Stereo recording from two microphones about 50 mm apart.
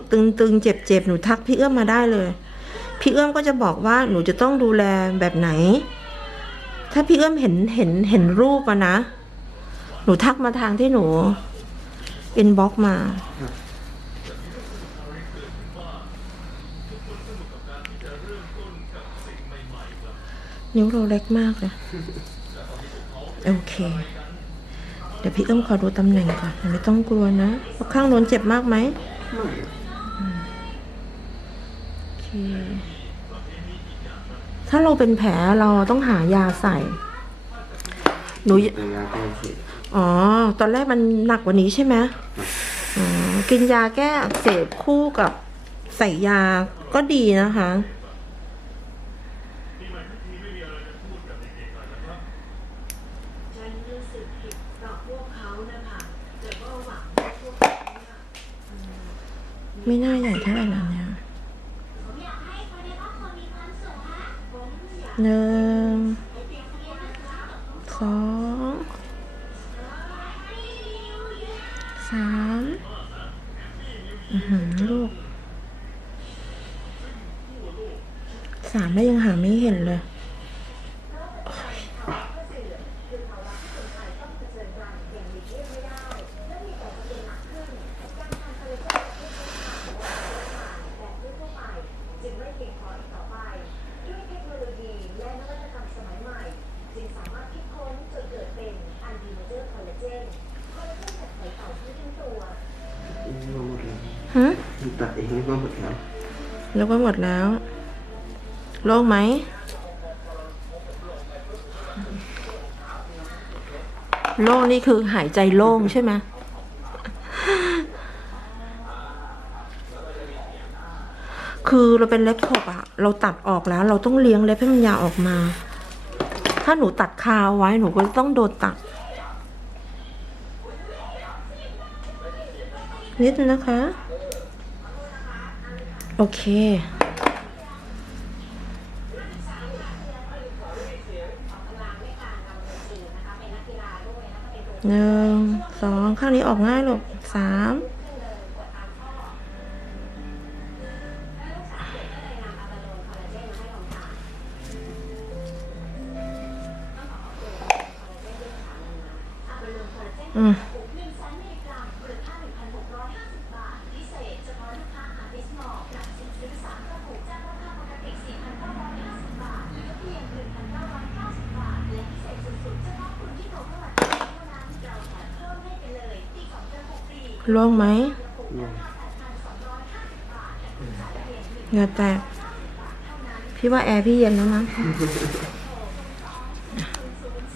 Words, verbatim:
ตึงๆเจ็บๆหนูทักพี่เอื้อมมาได้เลยพี่เอื้อมก็จะบอกว่าหนูจะต้องดูแลแบบไหนถ้าพี่เอื้อมเห็นเห็นเห็นรูปอะนะหนูทักมาทางที่หนูอินบ็อกซ์มานิ้วเราเล็กมากเลยโอเคเดี๋ยวพี่เอื้อมขอดูตำแหน่งก่อนไม่ต้องกลัวนะข้างโน้นเจ็บมากไหมโอเคถ้าเราเป็นแผลเราต้องหายาใส่หนูอ๋อตอนแรกมันหนักกว่านี้ใช่ไหมอ๋อกินยาแก้อักเสบคู่กับใส่ยาก็ดีนะคะไม่น่าใหญ่เท่าไหร่แล้วเนี่ยหนึ่งสองสามอือหือลูกสามแล้วยังหาไม่เห็นเลยฮะตัดเองแล้วก็หมดแล้วแล้วก็หมดแล้วโล่งไหมโล่งนี่คือหายใจโล่งใช่ไหมคือเราเป็นเล็บขบอะเราตัดออกแล้วเราต้องเลี้ยงเล็บให้มันยาวออกมาถ้าหนูตัดคาไว้หนูก็ต้องโดนตัดนิดนะคะโอเคหนึ่งสองข้างนี้ออกง่ายลูกสามอืมโล่งไหมเหงื่อแตกพี่ว่าแอร์พี่เย็นแล้วนะ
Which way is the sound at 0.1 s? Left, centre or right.
Centre.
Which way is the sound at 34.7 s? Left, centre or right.
Centre.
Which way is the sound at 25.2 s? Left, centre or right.
Centre.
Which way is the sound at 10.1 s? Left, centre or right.
Centre.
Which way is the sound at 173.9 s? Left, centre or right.
Centre.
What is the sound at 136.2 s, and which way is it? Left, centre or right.
Speech, centre.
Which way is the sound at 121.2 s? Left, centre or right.
Centre.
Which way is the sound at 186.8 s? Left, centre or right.
Right.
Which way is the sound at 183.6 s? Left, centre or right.
Centre.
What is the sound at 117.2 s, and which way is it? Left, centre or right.
Gasp, centre.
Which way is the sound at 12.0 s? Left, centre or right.
Centre.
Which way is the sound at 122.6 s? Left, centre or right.
Centre.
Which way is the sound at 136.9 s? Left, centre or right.
Centre.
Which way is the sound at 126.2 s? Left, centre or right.
Centre.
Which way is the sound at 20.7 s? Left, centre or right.
Centre.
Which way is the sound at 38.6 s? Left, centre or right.
Centre.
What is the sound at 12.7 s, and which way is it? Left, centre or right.
Speech, centre.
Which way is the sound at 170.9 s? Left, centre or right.
Centre.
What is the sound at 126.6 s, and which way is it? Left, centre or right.
Speech, centre.